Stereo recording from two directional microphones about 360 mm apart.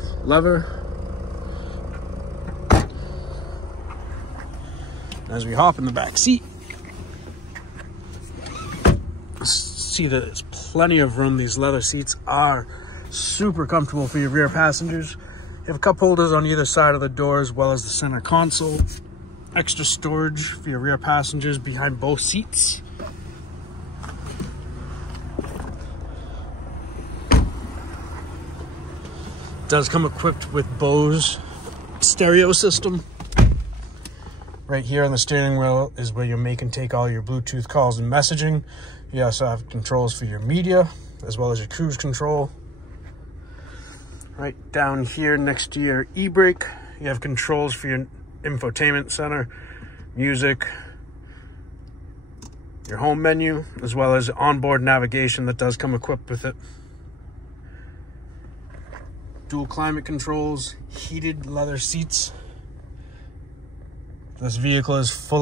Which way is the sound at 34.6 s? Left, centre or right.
Centre.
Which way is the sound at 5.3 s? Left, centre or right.
Centre.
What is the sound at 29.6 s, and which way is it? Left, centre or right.
Speech, centre.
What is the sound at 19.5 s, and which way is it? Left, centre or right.
Speech, centre.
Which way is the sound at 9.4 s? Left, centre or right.
Centre.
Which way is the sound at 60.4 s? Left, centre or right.
Centre.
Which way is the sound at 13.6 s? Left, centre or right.
Centre.